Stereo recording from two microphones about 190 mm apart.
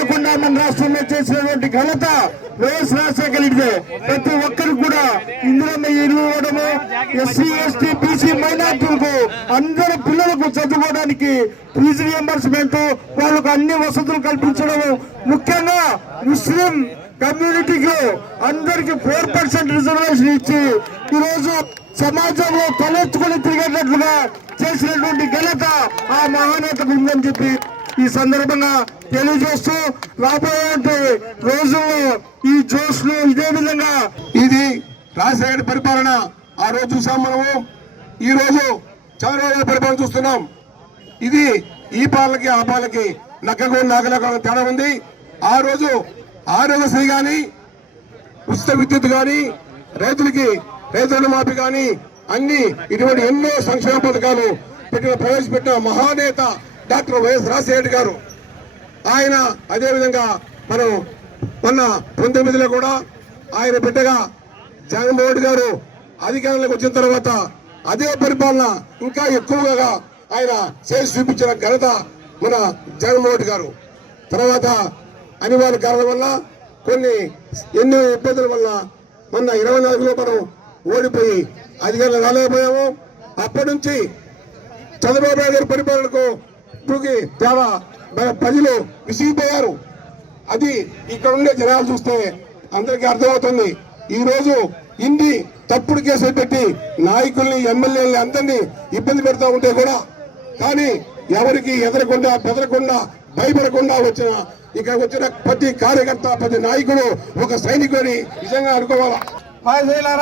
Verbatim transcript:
మన రాష్ట్రంలో చేసినటువంటి ఘనత వైఎస్ రాజశేఖర రెడ్డిదే. ప్రతి ఒక్కరికి కూడా ఇందులో ఇల్లు ఇవ్వడము, ఎస్సీ ఎస్టీ బీసీ మైనార్టీలకు అందరి పిల్లలకు చదువుకోవడానికి ఫీజు రియంబర్స్మెంట్, వాళ్ళకు అన్ని వసతులు కల్పించడం, ముఖ్యంగా ముస్లిం కమ్యూనిటీకి అందరికి ఫోర్ పర్సెంట్ రిజర్వేషన్ ఇచ్చి ఈరోజు సమాజంలో తలెత్తుకుని తిరిగేటట్లుగా చేసినటువంటి ఘనత ఆ మహానేతకు ఉందని చెప్పి ఈ సందర్భంగా తెలియజేస్తూ రాబోయే రోజుల్లో ఈ జోష్ ను ఇదే విధంగా ఇది రాజశేఖర పరిపాలన ఆ రోజు చూసాం మనము. ఈ రోజు చంద్రబాబు పరిపాలన చూస్తున్నాం. ఇది ఈ పాలకి ఆ పాలకి నక్కకు నాగలకు తేడా ఉంది. ఆ రోజు ఆరోగ్యశ్రీ గాని, ఉచిత విద్యుత్ గాని, రైతులకి రైతు రుణమాఫీ గాని అన్ని ఇటువంటి ఎన్నో సంక్షేమ పథకాలు పెట్టిన ప్రవేశపెట్టిన మహానేత డాక్టర్ వైఎస్ రాజశేఖర గారు. ఆయన అదేవిధంగా మనం మొన్న పంతొమ్మిదిలో కూడా ఆయన బిడ్డగా జగన్మోహన్ రెడ్డి గారు అధికారంలోకి వచ్చిన తర్వాత అదే పరిపాలన ఇంకా ఎక్కువగా ఆయన చేసి చూపించిన ఘనత మన జగన్మోహన్ రెడ్డి గారు. తర్వాత అనివార్య కారణం వల్ల కొన్ని ఎన్నో ఇబ్బందుల వల్ల మొన్న ఇరవై నాలుగులో మనం ఓడిపోయి అధికారంలో రాలేకపోయాము. అప్పటి నుంచి చంద్రబాబు నాయుడు గారి పరిపాలనకు ఇప్పటికి తేడా ప్రజలు విసిగిపోయారు. అది ఇక్కడ ఉండే జనాలు చూస్తే అందరికీ అర్థమవుతుంది. ఈ రోజు ఇన్ని తప్పుడు కేసులు పెట్టి నాయకుల్ని ఎమ్మెల్యేలని అందరినీ ఇబ్బంది పెడతా ఉంటే కూడా కానీ ఎవరికి ఎదరకుండా బెదరకుండా భయపడకుండా వచ్చిన ఇక్కడ వచ్చిన ప్రతి కార్యకర్త ప్రతి నాయకుడు ఒక సైనికుని నిజంగా అనుకోవాలా.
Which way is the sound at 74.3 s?
65° left (ahead or behind).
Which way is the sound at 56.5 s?
65° left (ahead or behind).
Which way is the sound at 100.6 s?
75° left (ahead or behind).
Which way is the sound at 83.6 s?
40° left (ahead or behind).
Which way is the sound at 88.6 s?
70° left (ahead or behind).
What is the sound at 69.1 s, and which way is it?
A man's voice, 65° left (ahead or behind).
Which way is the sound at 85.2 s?
70° left (ahead or behind).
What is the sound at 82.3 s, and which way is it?
A man's voice, 75° left (ahead or behind).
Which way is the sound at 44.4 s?
70° left (ahead or behind).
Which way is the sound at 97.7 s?
70° left (ahead or behind).